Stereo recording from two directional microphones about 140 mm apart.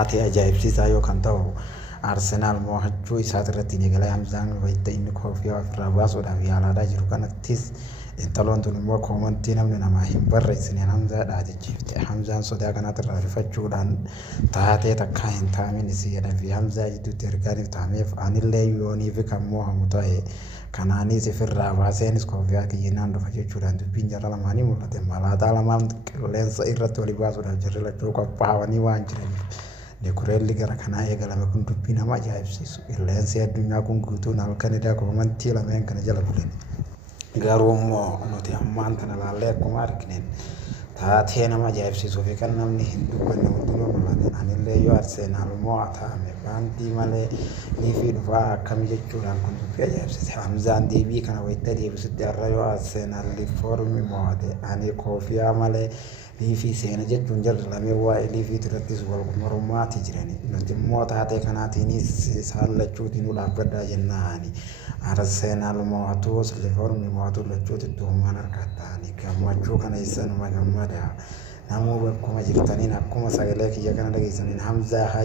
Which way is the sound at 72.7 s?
30° left (ahead or behind).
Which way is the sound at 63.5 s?
35° left (ahead or behind).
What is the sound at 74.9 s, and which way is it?
Speech, 35° left (ahead or behind).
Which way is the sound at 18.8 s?
35° left (ahead or behind).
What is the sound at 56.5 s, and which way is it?
Speech, 30° left (ahead or behind).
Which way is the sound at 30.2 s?
35° left (ahead or behind).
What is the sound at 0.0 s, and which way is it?
A man's voice, 40° left (ahead or behind).